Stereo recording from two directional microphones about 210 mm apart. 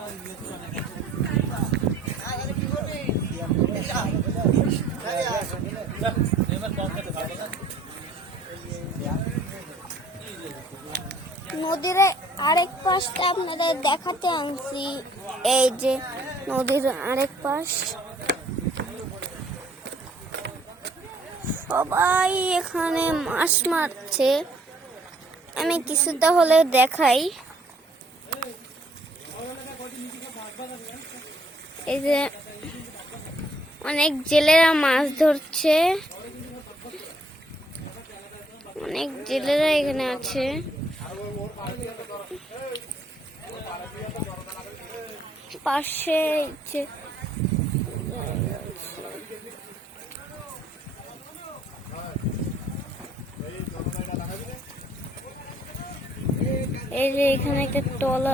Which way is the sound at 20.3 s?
55° right (ahead or behind).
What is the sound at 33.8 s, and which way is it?
A woman's voice, 5° left (ahead or behind).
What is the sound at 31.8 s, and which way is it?
Speech, 5° left (ahead or behind).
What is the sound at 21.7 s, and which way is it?
Speech, 10° right (ahead or behind).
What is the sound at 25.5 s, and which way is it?
A woman's voice, 5° right (ahead or behind).